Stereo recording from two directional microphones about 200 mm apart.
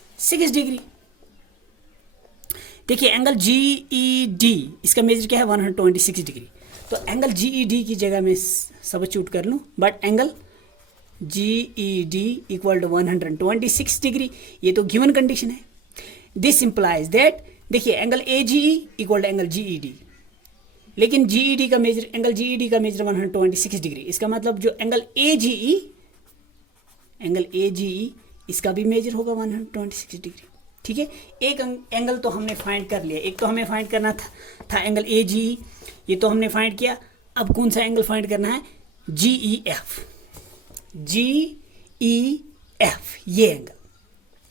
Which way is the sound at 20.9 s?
50° right (ahead or behind).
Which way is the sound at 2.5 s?
50° right (ahead or behind).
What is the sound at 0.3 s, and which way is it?
Speech, 50° right (ahead or behind).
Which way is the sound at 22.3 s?
45° right (ahead or behind).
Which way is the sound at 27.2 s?
50° right (ahead or behind).